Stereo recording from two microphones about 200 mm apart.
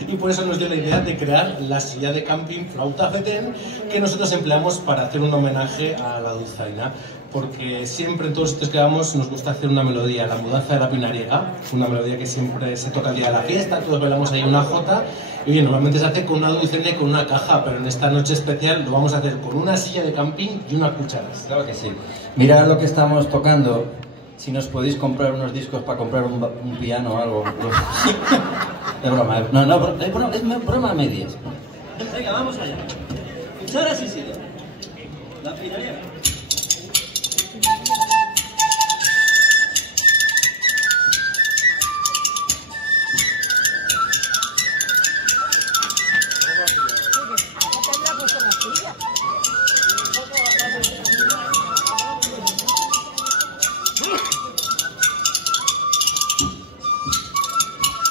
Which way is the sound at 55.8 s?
30° right (ahead or behind).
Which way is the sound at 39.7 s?
25° right (ahead or behind).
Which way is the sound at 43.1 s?
25° right (ahead or behind).